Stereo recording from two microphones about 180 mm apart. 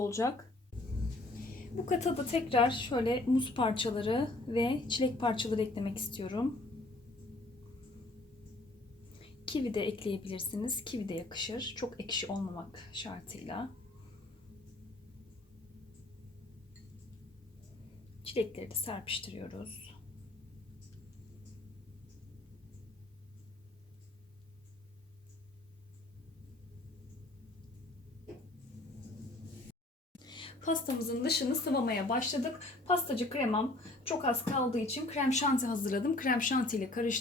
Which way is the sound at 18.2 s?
30° left (ahead or behind).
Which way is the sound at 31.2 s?
60° left (ahead or behind).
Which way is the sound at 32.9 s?
35° left (ahead or behind).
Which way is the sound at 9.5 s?
25° left (ahead or behind).